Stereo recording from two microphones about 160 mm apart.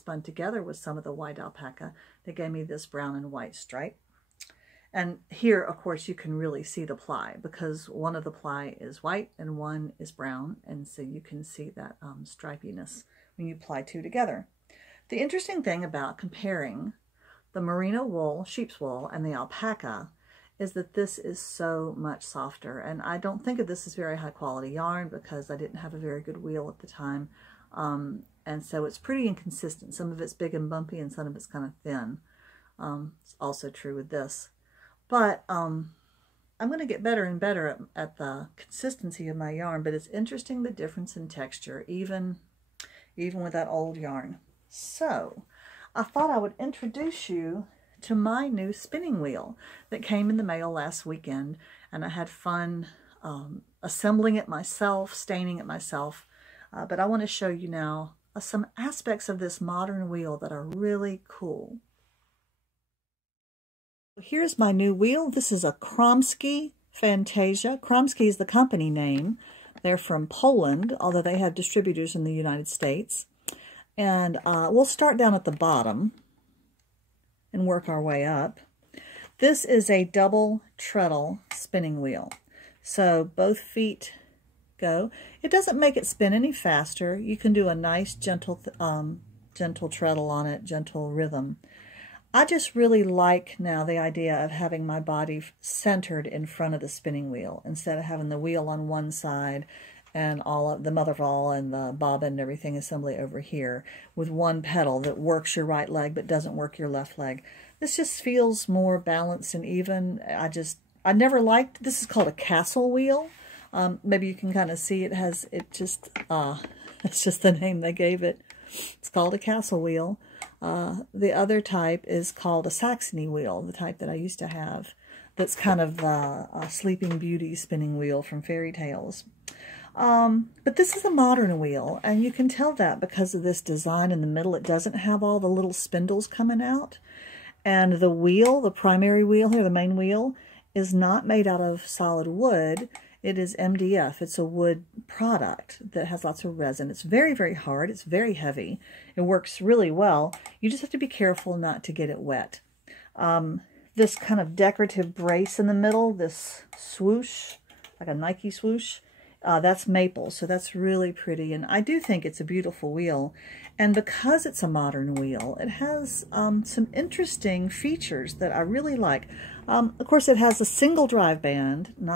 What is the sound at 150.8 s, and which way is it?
Speech, 65° left (ahead or behind).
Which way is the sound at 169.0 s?
60° left (ahead or behind).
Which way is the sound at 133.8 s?
45° left (ahead or behind).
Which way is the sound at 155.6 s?
20° left (ahead or behind).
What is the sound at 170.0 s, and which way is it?
Speech, 40° left (ahead or behind).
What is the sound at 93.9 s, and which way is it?
Speech, 60° left (ahead or behind).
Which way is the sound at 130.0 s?
45° left (ahead or behind).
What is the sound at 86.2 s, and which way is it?
Speech, 50° left (ahead or behind).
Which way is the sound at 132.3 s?
65° left (ahead or behind).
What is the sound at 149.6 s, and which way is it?
Speech, 40° left (ahead or behind).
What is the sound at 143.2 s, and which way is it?
Speech, 55° left (ahead or behind).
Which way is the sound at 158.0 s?
40° left (ahead or behind).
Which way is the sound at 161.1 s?
55° left (ahead or behind).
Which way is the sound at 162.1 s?
70° left (ahead or behind).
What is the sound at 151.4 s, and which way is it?
Speech, 50° left (ahead or behind).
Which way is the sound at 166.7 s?
70° left (ahead or behind).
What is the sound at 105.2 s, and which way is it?
Speech, 45° left (ahead or behind).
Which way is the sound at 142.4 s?
70° left (ahead or behind).